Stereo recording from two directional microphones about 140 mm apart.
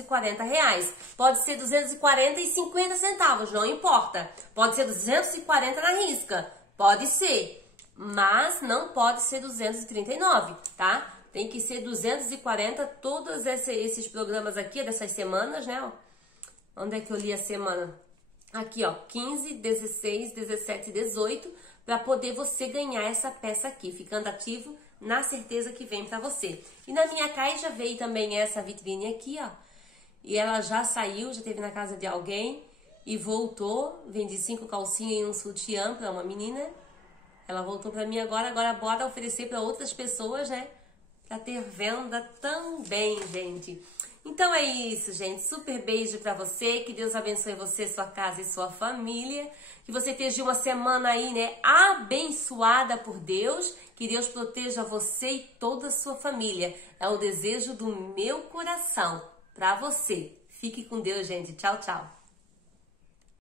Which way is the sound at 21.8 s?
10° right (ahead or behind).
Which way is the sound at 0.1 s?
15° right (ahead or behind).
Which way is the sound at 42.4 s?
10° right (ahead or behind).